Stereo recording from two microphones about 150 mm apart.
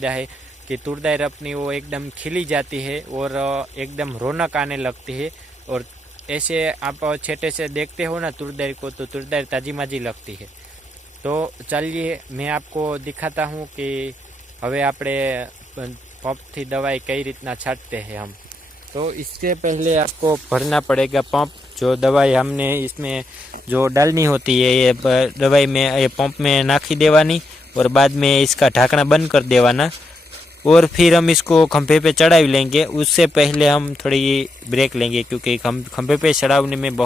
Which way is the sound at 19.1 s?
65° right (ahead or behind).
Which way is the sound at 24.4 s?
Centre (ahead or behind).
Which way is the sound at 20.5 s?
Centre (ahead or behind).